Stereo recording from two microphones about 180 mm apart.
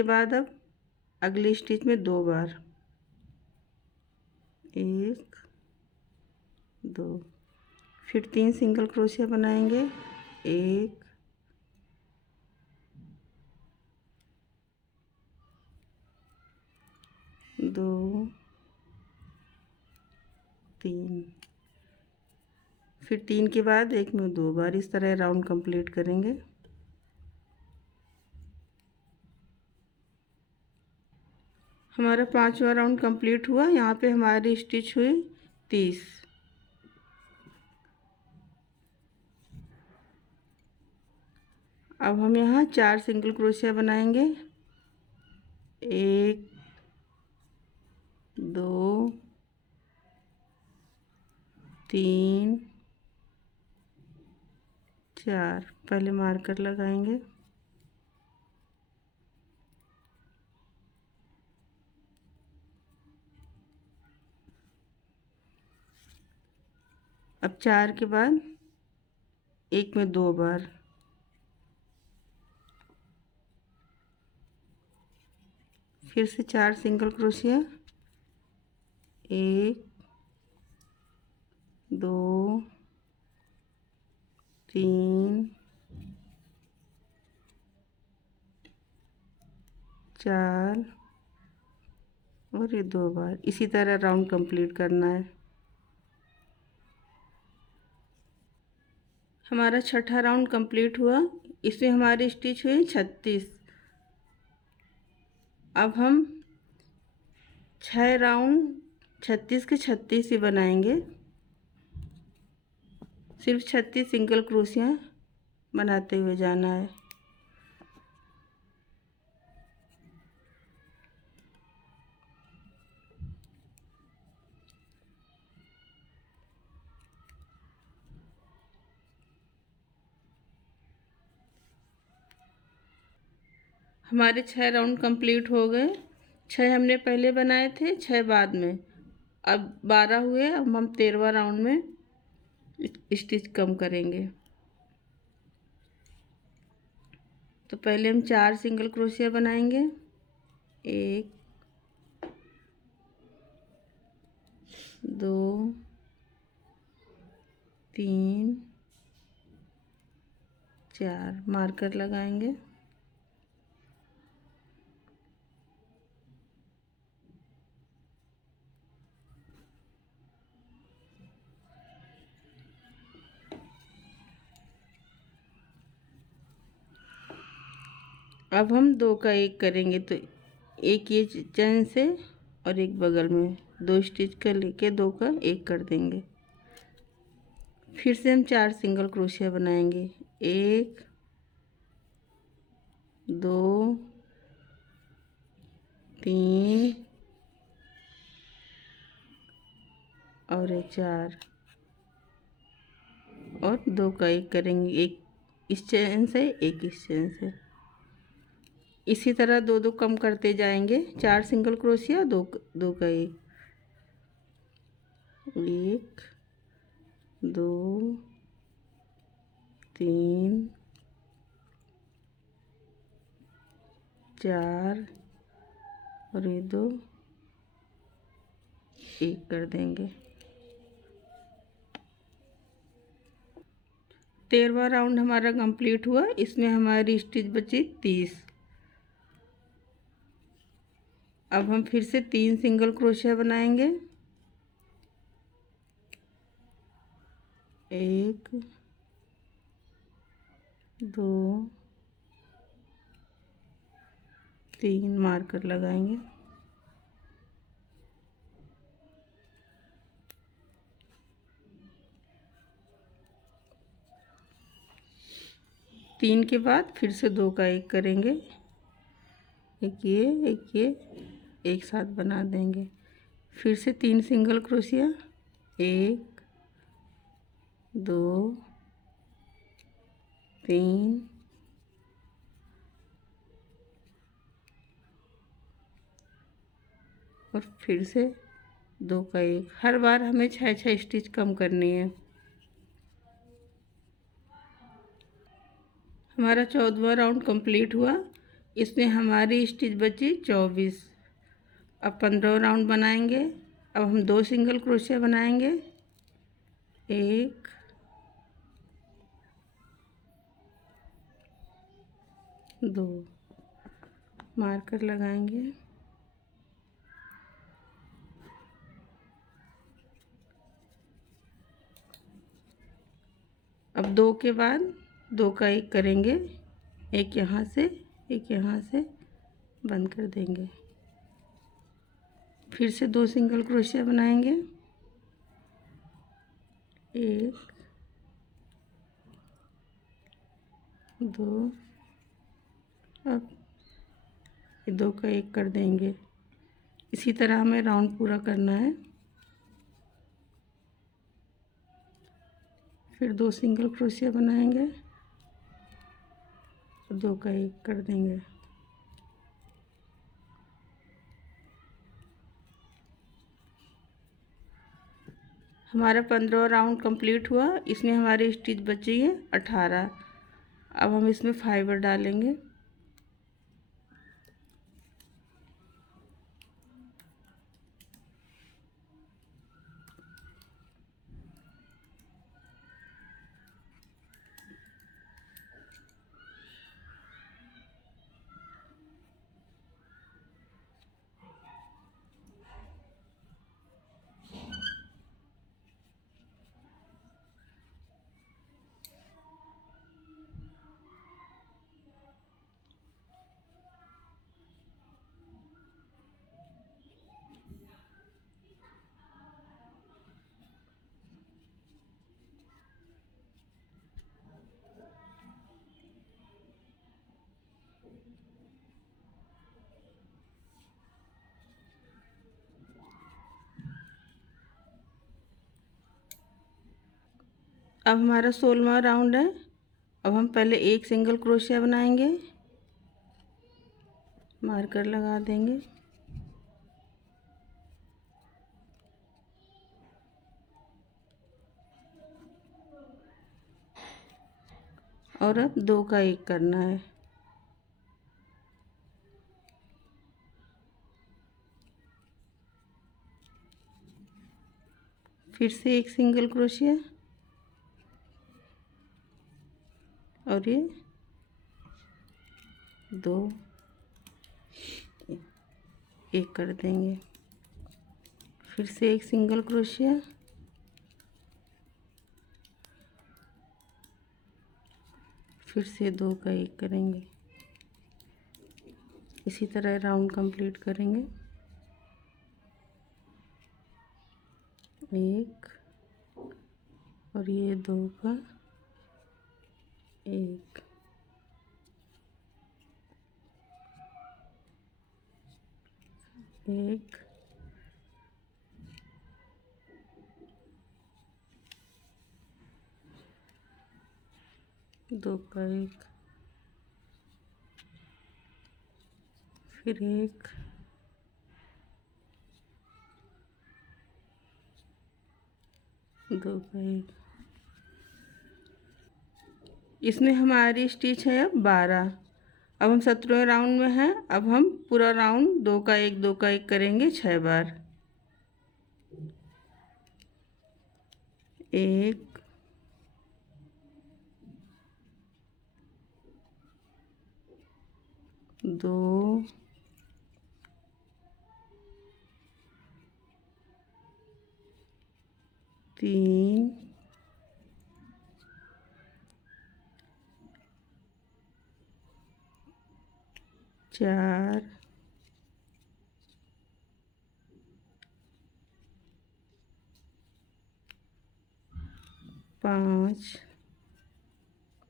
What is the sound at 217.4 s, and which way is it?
Speech, 60° left (ahead or behind).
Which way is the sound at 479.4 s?
65° left (ahead or behind).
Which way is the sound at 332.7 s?
65° left (ahead or behind).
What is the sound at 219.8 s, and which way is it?
Speech, 60° left (ahead or behind).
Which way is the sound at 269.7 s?
70° left (ahead or behind).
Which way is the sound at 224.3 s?
65° left (ahead or behind).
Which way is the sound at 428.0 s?
65° left (ahead or behind).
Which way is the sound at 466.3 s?
65° left (ahead or behind).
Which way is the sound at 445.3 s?
60° left (ahead or behind).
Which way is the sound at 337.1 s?
70° left (ahead or behind).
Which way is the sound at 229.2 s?
65° left (ahead or behind).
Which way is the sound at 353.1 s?
65° left (ahead or behind).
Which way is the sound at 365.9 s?
65° left (ahead or behind).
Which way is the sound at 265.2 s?
20° right (ahead or behind).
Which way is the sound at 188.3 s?
60° left (ahead or behind).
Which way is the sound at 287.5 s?
65° left (ahead or behind).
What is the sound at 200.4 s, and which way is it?
Speech, 65° left (ahead or behind).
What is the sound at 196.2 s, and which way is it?
Speech, 65° left (ahead or behind).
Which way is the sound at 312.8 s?
65° left (ahead or behind).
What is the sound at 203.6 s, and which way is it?
Speech, 65° left (ahead or behind).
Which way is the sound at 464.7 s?
30° right (ahead or behind).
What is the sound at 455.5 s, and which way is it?
Speech, 65° left (ahead or behind).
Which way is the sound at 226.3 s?
65° left (ahead or behind).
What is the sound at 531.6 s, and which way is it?
Speech, 65° left (ahead or behind).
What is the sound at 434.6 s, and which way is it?
Speech, 60° left (ahead or behind).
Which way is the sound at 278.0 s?
70° left (ahead or behind).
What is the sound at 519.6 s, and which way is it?
Speech, 65° left (ahead or behind).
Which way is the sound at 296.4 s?
60° left (ahead or behind).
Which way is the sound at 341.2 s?
65° left (ahead or behind).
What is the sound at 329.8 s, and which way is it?
A woman's voice, 65° left (ahead or behind).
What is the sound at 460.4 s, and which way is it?
Speech, 65° left (ahead or behind).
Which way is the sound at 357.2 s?
65° left (ahead or behind).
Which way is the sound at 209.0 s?
65° left (ahead or behind).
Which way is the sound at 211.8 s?
60° left (ahead or behind).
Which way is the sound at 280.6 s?
65° left (ahead or behind).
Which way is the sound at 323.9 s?
65° left (ahead or behind).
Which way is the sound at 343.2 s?
65° left (ahead or behind).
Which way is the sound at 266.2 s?
70° left (ahead or behind).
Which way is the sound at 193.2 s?
60° left (ahead or behind).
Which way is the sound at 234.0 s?
65° left (ahead or behind).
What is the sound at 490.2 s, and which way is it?
Speech, 65° left (ahead or behind).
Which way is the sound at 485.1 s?
65° left (ahead or behind).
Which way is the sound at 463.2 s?
65° left (ahead or behind).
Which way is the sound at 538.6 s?
65° left (ahead or behind).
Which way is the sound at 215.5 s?
65° left (ahead or behind).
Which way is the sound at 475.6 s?
65° left (ahead or behind).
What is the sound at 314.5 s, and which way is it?
A woman's voice, 65° left (ahead or behind).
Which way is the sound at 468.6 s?
65° left (ahead or behind).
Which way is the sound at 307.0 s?
65° left (ahead or behind).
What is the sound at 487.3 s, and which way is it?
Speech, 65° left (ahead or behind).